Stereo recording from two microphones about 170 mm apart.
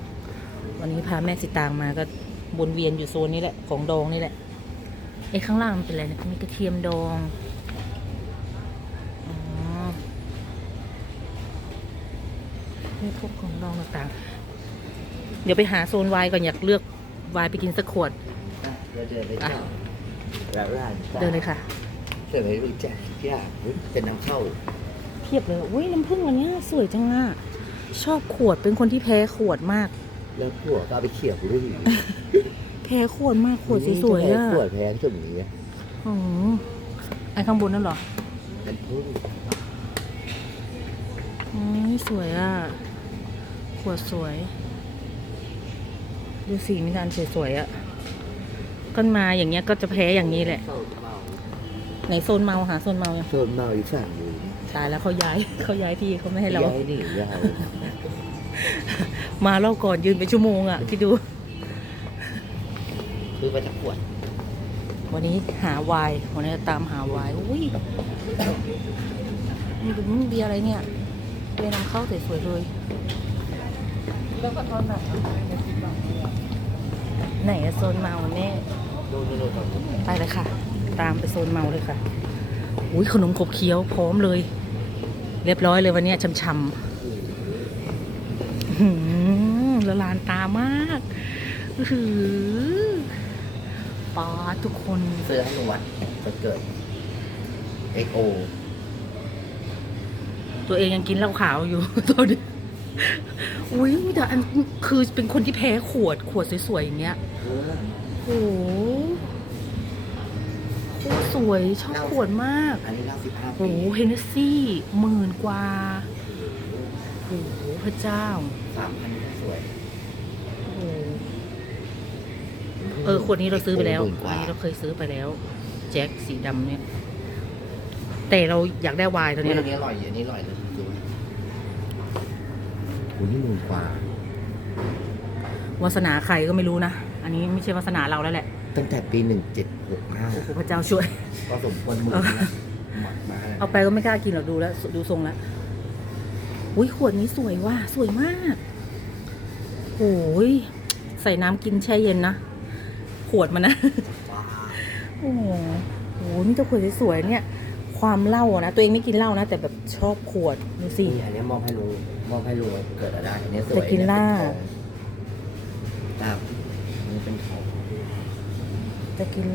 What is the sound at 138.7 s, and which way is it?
Speech, 90° left.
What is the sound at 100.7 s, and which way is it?
Speech, centre (ahead or behind).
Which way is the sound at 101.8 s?
25° left (ahead or behind).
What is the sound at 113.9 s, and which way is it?
A woman's voice, 10° left (ahead or behind).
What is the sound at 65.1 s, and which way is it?
A woman's voice, 20° left (ahead or behind).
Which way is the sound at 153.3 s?
35° left (ahead or behind).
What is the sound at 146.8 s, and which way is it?
Speech, 30° left (ahead or behind).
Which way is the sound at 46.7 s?
15° left (ahead or behind).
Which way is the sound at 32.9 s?
50° left (ahead or behind).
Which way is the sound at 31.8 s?
30° left (ahead or behind).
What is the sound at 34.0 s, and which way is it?
Speech, 20° left (ahead or behind).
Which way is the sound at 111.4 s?
20° left (ahead or behind).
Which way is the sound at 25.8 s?
45° left (ahead or behind).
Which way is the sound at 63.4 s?
45° left (ahead or behind).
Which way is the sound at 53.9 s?
55° right (ahead or behind).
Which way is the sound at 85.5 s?
25° left (ahead or behind).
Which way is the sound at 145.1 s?
25° left (ahead or behind).